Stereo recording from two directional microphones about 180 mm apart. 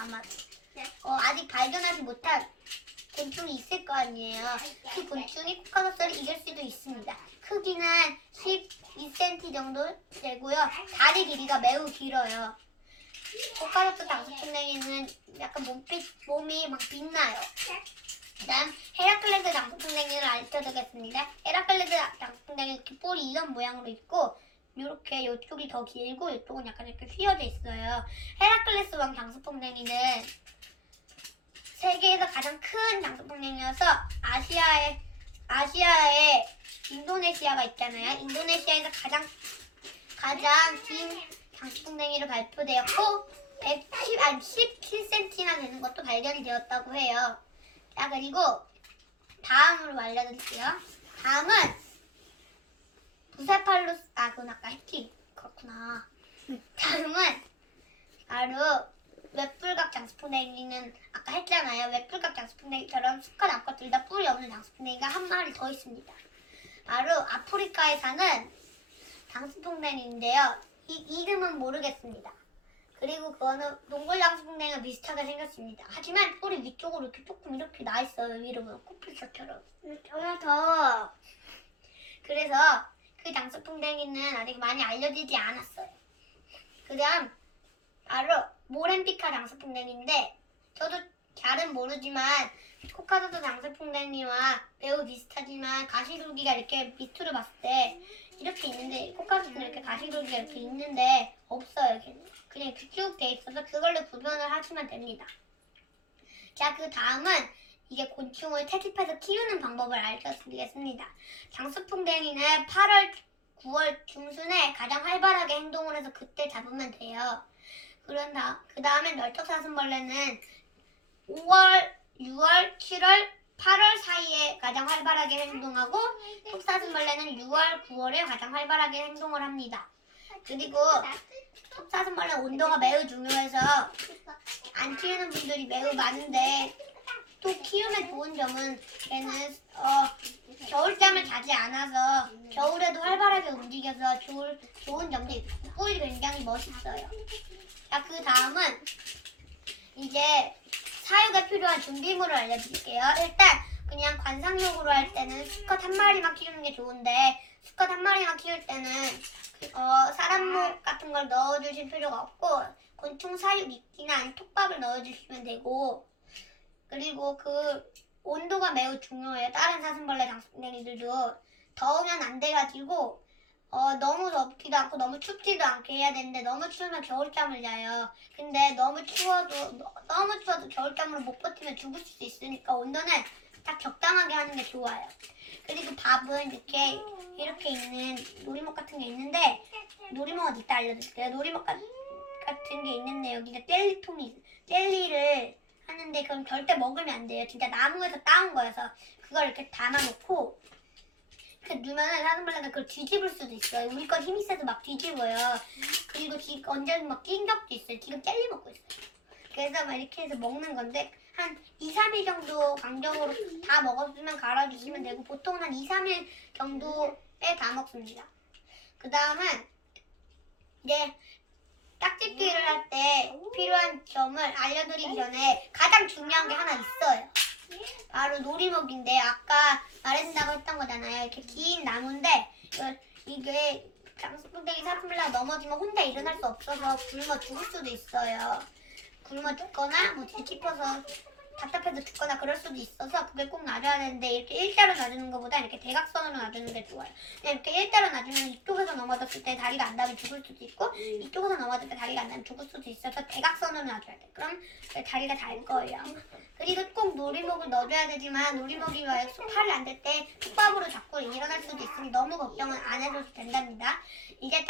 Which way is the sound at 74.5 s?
20° right (ahead or behind).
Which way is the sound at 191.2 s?
15° right (ahead or behind).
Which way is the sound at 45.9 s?
20° right (ahead or behind).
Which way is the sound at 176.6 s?
20° right (ahead or behind).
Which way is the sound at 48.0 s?
20° right (ahead or behind).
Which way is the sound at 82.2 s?
15° right (ahead or behind).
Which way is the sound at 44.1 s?
20° right (ahead or behind).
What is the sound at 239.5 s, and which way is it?
A child's voice, 20° right (ahead or behind).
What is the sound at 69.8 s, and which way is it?
A woman's voice, 20° right (ahead or behind).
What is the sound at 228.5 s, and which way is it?
A woman's voice, 20° right (ahead or behind).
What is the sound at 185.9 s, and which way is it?
A woman's voice, 15° right (ahead or behind).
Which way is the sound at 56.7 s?
20° right (ahead or behind).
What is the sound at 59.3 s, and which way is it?
A woman's voice, 20° right (ahead or behind).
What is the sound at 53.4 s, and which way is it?
A woman's voice, 20° right (ahead or behind).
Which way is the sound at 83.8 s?
15° right (ahead or behind).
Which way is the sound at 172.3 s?
20° right (ahead or behind).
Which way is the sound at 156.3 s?
20° right (ahead or behind).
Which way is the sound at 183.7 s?
15° right (ahead or behind).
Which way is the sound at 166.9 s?
20° right (ahead or behind).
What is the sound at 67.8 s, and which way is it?
Speech, 20° right (ahead or behind).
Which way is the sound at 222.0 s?
15° right (ahead or behind).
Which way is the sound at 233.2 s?
15° right (ahead or behind).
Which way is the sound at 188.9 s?
15° right (ahead or behind).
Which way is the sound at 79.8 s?
15° left (ahead or behind).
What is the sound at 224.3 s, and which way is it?
A woman's voice, 15° right (ahead or behind).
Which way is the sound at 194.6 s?
15° right (ahead or behind).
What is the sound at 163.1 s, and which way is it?
A woman's voice, 20° right (ahead or behind).